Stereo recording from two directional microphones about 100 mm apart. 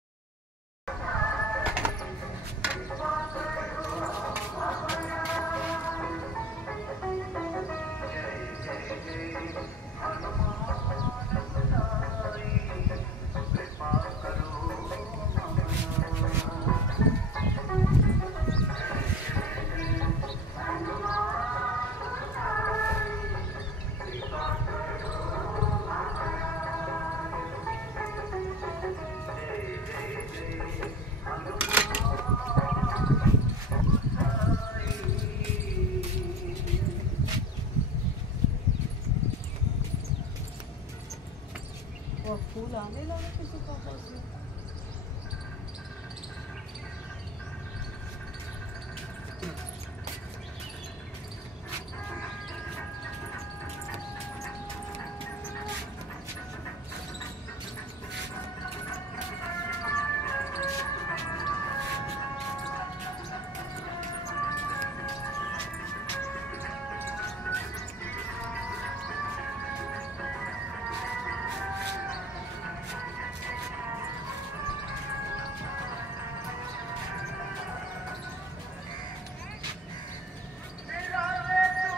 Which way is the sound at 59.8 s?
20° left (ahead or behind).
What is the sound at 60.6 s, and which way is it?
Music, 35° left (ahead or behind).